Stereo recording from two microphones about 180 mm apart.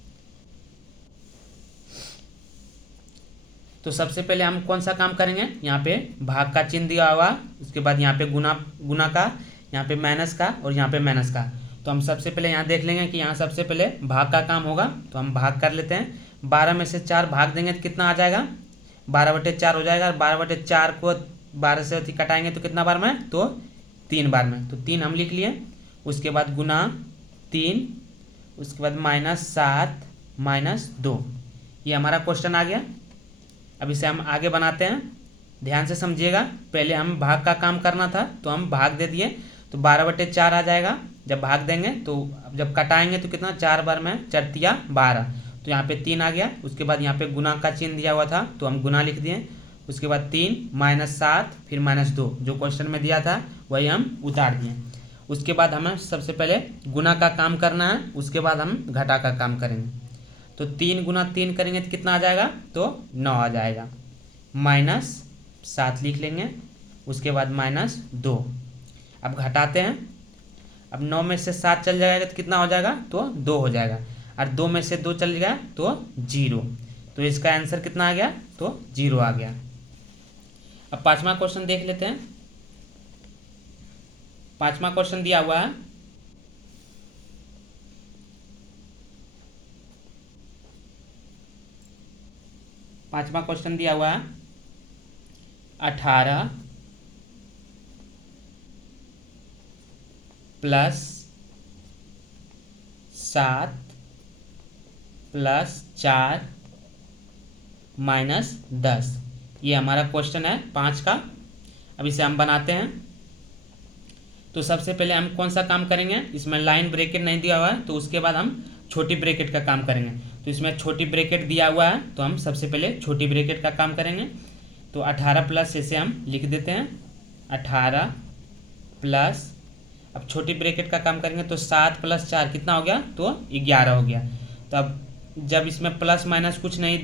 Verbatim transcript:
तो सबसे पहले हम कौन सा काम करेंगे, यहाँ पे भाग का चिन्ह दिया हुआ, उसके बाद यहाँ पे गुना गुना का, यहाँ पे माइनस का और यहाँ पे माइनस का। तो हम सबसे पहले यहाँ देख लेंगे कि यहाँ सबसे पहले भाग का काम होगा। तो हम भाग कर लेते हैं। बारह में से चार भाग देंगे तो कितना आ जाएगा, बारह बटे चार हो जाएगा। बारह बटे चार को बारह से अति कटाएंगे तो कितना बार में, तो तीन बार में। तो तीन हम लिख लिए। उसके बाद गुना तीन, उसके बाद माइनस सात माइनस दो, ये हमारा क्वेश्चन आ गया। अब इसे हम आगे बनाते हैं, ध्यान से समझिएगा। पहले हम भाग का काम करना था तो हम भाग दे दिए, तो बारह बटे चार आ जाएगा। जब भाग देंगे तो जब कटाएंगे तो कितना, चार बार में चरतिया बारह, तो यहाँ पे तीन आ गया। उसके बाद यहाँ पे गुना का चिन्ह दिया हुआ था तो हम गुना लिख दिए। उसके बाद तीन माइनस सात फिर माइनस दो, जो क्वेश्चन में दिया था वही हम उतार दिए। उसके बाद हमें सबसे पहले गुना का काम करना है, उसके बाद हम घटा का काम करेंगे। तो तीन गुना तीन करेंगे तो कितना आ जाएगा, तो नौ आ जाएगा। माइनस सात लिख लेंगे, उसके बाद माइनस दो। अब घटाते हैं। अब नौ में से सात चल जाएगा तो कितना हो जाएगा, तो दो हो जाएगा। और दो में से दो चल गया तो जीरो। तो इसका आंसर कितना आ गया, तो जीरो आ गया। अब पांचवा क्वेश्चन देख लेते हैं। पांचवा क्वेश्चन दिया हुआ है, पांचवा क्वेश्चन दिया हुआ है अठारह प्लस सात प्लस चार माइनस दस, ये हमारा क्वेश्चन है पाँच का। अब इसे हम बनाते हैं। तो सबसे पहले हम कौन सा काम करेंगे, इसमें लाइन ब्रैकेट नहीं दिया हुआ है तो उसके बाद हम छोटी ब्रैकेट का काम करेंगे। तो इसमें छोटी ब्रैकेट दिया हुआ है तो हम सबसे पहले छोटी ब्रैकेट का काम करेंगे। तो अठारह प्लस इसे हम लिख देते हैं, अठारह प्लस, अब छोटी ब्रैकेट का काम करेंगे तो सात प्लस चार कितना हो गया, तो ग्यारह हो गया। तो अब जब इसमें प्लस माइनस कुछ नहीं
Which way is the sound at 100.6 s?
35° right (ahead or behind).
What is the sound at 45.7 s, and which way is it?
Speech, 25° right (ahead or behind).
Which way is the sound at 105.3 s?
30° right (ahead or behind).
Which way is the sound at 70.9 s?
15° right (ahead or behind).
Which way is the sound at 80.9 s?
35° right (ahead or behind).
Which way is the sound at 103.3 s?
35° right (ahead or behind).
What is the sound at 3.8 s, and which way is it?
Speech, 20° right (ahead or behind).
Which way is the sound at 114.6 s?
35° right (ahead or behind).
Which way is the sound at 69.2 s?
25° right (ahead or behind).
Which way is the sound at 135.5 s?
35° right (ahead or behind).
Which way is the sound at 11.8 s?
35° right (ahead or behind).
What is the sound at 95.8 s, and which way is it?
Speech, 40° right (ahead or behind).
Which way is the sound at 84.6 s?
35° right (ahead or behind).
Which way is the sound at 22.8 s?
20° right (ahead or behind).